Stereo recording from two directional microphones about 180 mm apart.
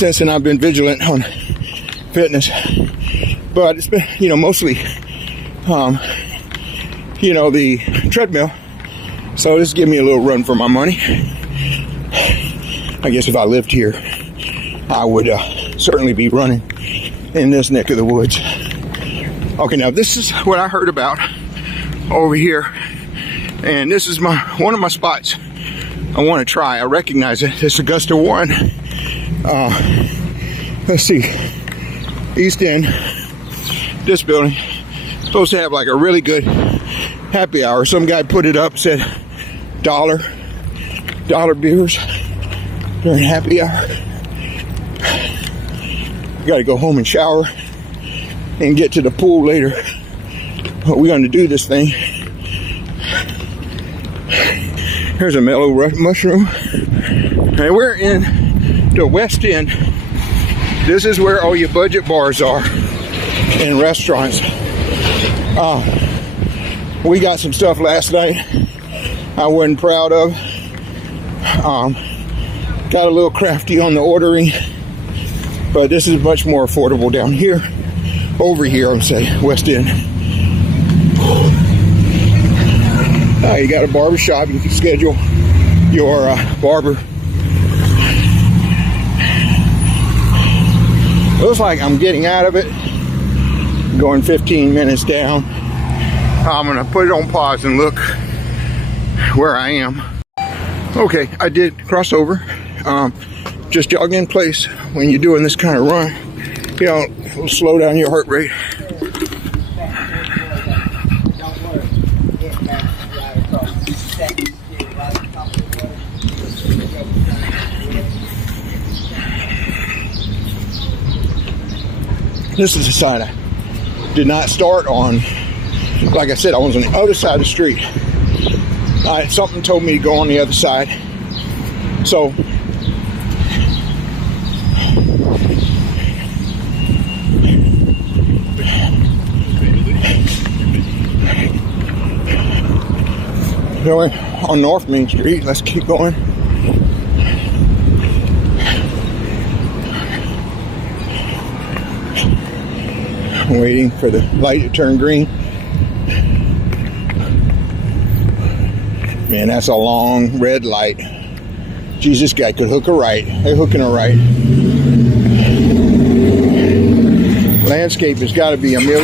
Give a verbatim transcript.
since, and I've been vigilant on fitness. But it's been, you know, mostly, um, you know, the treadmill. So this give me a little run for my money. I guess if I lived here, I would uh, certainly be running in this neck of the woods. Okay, now this is what I heard about over here, and this is my one of my spots I want to try. I recognize it. It's Augusta one. Uh, let's see, East End. This building supposed to have like a really good happy hour. Some guy put it up, said dollar, dollar beers during happy hour. Got to go home and shower and get to the pool later. But we're going to do this thing. Here's a mellow mushroom. And we're in the West End. This is where all your budget bars are and restaurants. Uh, we got some stuff last night I wasn't proud of. Um, got a little crafty on the ordering. But this is much more affordable down here. Over here, I'm saying, West End. Uh, you got a barber shop. You can schedule your uh, barber. Looks like I'm getting out of it. Going fifteen minutes down. I'm going to put it on pause and look where I am. Okay, I did cross over. Um, just jog in place when you're doing this kind of run. You know, it'll slow down your heart rate. This is the side I did not start on. Like I said, I was on the other side of the street. I, something told me to go on the other side. So, going on North Main Street. Let's keep going. I'm waiting for the light to turn green. Man, that's a long red light. Geez, this guy could hook a right. They're hooking a right. Landscape has got to be a million.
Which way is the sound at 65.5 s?
40° right (ahead or behind).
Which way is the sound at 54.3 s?
55° right (ahead or behind).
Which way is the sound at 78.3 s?
25° right (ahead or behind).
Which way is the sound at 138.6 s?
35° right (ahead or behind).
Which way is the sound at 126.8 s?
45° right (ahead or behind).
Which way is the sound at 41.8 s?
40° right (ahead or behind).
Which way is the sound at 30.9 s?
55° right (ahead or behind).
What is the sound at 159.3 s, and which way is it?
Speech, 35° right (ahead or behind).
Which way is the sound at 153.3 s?
35° right (ahead or behind).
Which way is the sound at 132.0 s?
55° right (ahead or behind).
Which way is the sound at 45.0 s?
50° right (ahead or behind).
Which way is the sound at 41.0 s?
25° right (ahead or behind).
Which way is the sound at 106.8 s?
15° right (ahead or behind).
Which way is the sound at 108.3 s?
15° right (ahead or behind).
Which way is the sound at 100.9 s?
10° right (ahead or behind).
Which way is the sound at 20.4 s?
25° right (ahead or behind).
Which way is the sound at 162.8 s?
45° right (ahead or behind).